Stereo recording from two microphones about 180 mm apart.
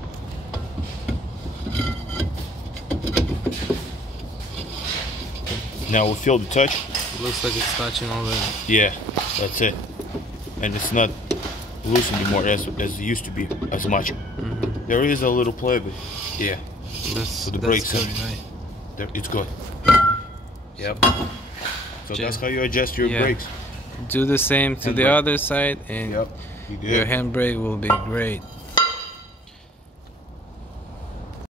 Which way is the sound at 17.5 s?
50° left (ahead or behind).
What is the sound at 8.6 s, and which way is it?
Speech, 45° left (ahead or behind).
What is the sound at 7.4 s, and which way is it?
Speech, centre (ahead or behind).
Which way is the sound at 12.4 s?
45° left (ahead or behind).